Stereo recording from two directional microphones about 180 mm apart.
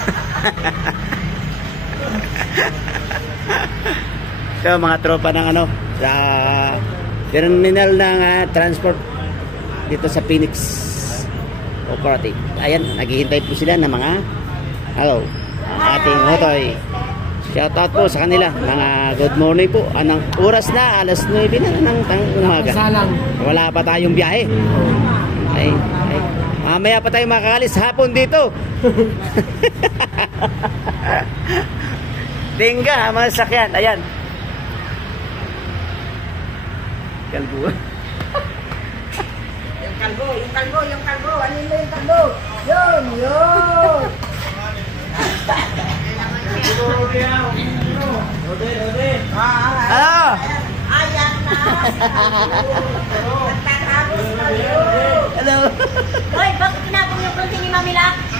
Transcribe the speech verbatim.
So mga tropa ng ano sa terminal ng uh, transport dito sa Phoenix Cooperative. Ayan, naghihintay po sila ng mga hello, ating hotoy. Shout out po sa kanila. Mga good morning po. Anong oras na? Alas nuwebe na ng umaga. Wala pa tayong biyahe. Ay, ay. Mamaya pa tayo makakalis hapon dito. Tingga, mga sakyan. Ayan. Kalbo. Yung kalbo, yung kalbo, yung kalbo. Ano yun yung kalbo? Yun, yun. Hello. Ayan na. Hello. Hoy, bakit kinabong yung konti ni Mamila?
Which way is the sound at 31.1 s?
15° left (ahead or behind).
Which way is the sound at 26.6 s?
50° left (ahead or behind).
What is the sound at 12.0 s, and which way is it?
Speech, 55° left (ahead or behind).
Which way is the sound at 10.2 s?
55° left (ahead or behind).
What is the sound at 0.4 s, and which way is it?
Speech, 15° left (ahead or behind).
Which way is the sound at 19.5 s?
45° left (ahead or behind).